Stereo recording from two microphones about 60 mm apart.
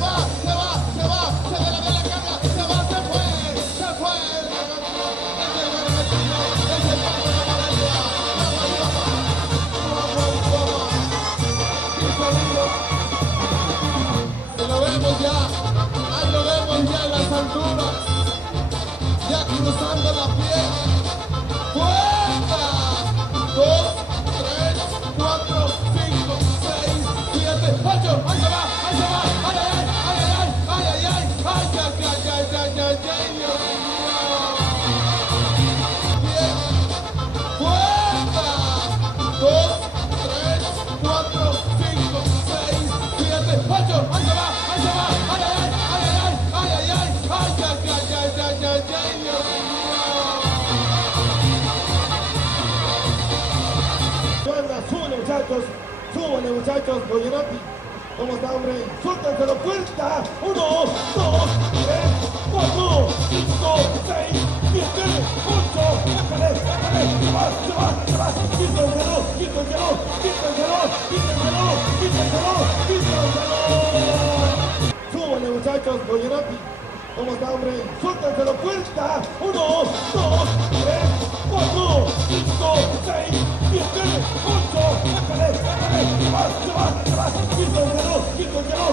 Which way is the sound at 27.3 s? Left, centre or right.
Centre.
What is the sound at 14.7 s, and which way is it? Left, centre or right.
Music, centre.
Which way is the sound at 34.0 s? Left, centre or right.
Right.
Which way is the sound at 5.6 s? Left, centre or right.
Right.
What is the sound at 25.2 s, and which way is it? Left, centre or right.
Music, centre.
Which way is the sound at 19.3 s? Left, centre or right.
Centre.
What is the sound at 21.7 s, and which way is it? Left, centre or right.
Music, centre.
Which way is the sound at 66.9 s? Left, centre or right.
Right.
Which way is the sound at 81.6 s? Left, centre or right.
Right.